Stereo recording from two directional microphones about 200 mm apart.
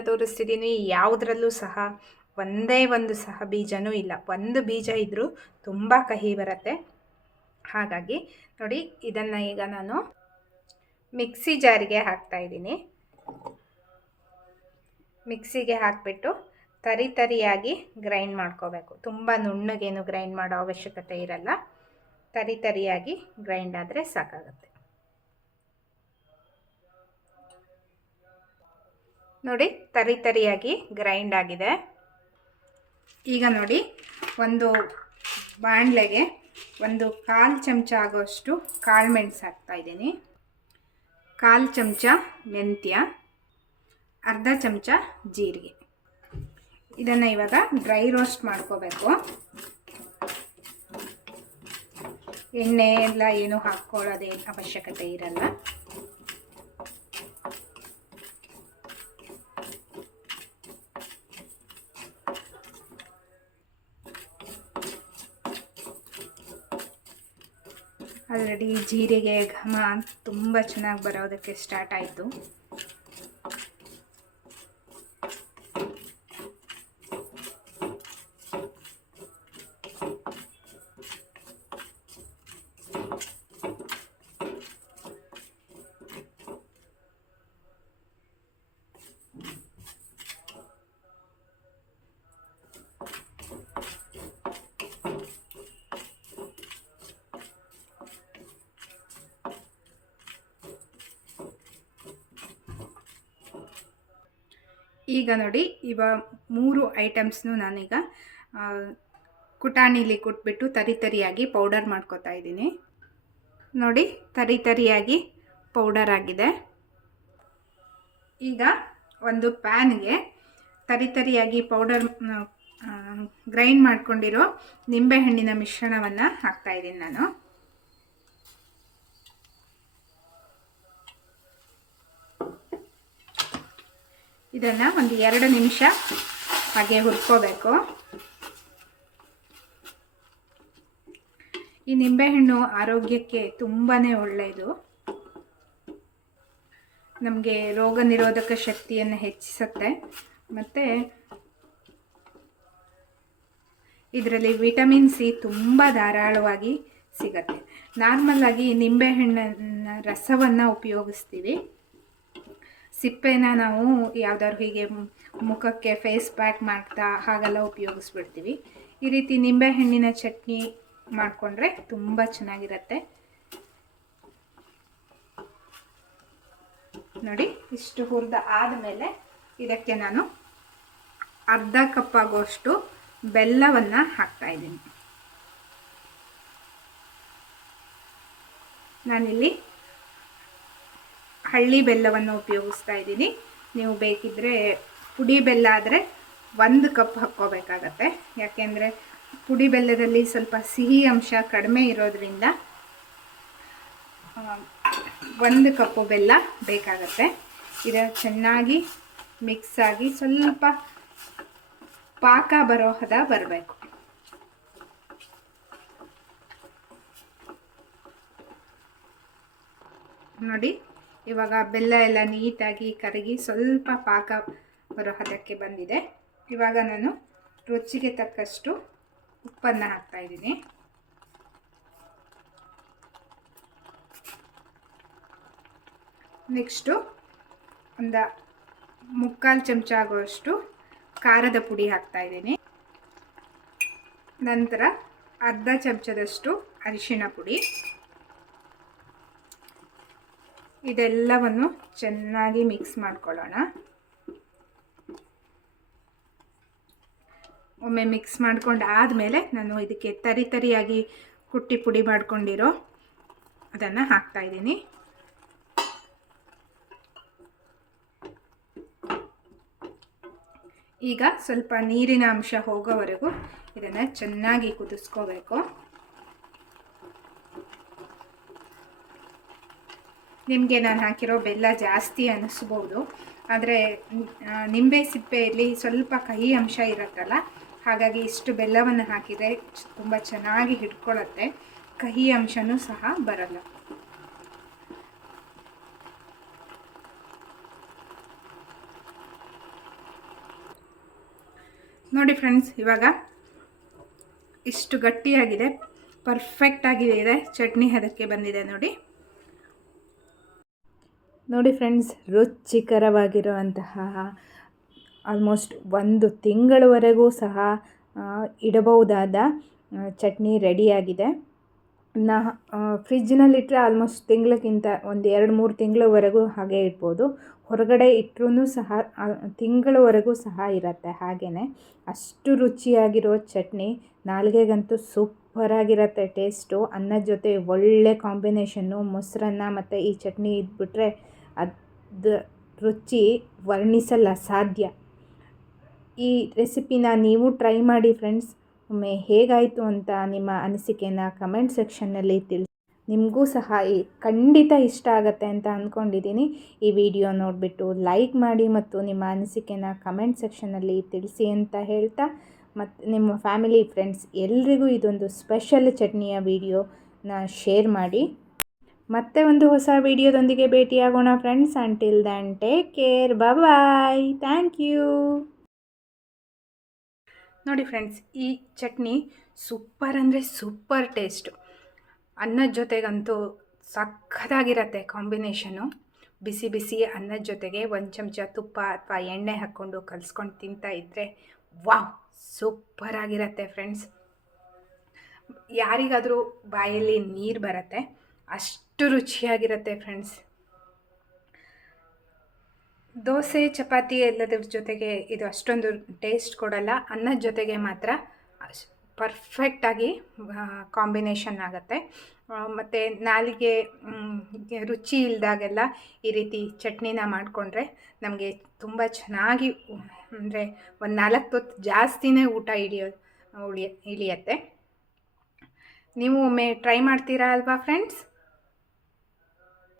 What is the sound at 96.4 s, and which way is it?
Dishes, 5° left (ahead or behind).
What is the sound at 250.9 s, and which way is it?
Speech, 60° right (ahead or behind).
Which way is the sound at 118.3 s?
60° right (ahead or behind).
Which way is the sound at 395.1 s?
10° right (ahead or behind).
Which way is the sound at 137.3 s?
60° right (ahead or behind).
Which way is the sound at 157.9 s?
60° right (ahead or behind).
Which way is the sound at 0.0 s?
Centre (ahead or behind).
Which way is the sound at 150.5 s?
55° right (ahead or behind).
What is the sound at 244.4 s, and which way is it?
Speech, 60° right (ahead or behind).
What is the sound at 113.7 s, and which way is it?
A woman's voice, 60° right (ahead or behind).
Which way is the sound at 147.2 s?
65° right (ahead or behind).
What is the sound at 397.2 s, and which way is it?
A woman's voice, centre (ahead or behind).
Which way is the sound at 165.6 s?
55° right (ahead or behind).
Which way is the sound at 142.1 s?
60° right (ahead or behind).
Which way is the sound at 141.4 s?
55° right (ahead or behind).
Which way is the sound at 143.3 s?
55° right (ahead or behind).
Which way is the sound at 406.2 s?
5° right (ahead or behind).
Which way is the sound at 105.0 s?
65° right (ahead or behind).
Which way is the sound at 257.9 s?
60° right (ahead or behind).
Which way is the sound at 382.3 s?
Centre (ahead or behind).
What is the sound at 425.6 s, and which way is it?
Speech, 5° right (ahead or behind).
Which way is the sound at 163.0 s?
55° right (ahead or behind).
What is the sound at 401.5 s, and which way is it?
Music, 5° right (ahead or behind).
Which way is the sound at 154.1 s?
60° right (ahead or behind).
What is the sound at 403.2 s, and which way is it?
A woman's voice, 5° right (ahead or behind).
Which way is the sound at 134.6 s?
65° right (ahead or behind).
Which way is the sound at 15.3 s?
5° left (ahead or behind).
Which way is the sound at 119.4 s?
60° right (ahead or behind).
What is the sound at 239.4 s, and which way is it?
Speech, 60° right (ahead or behind).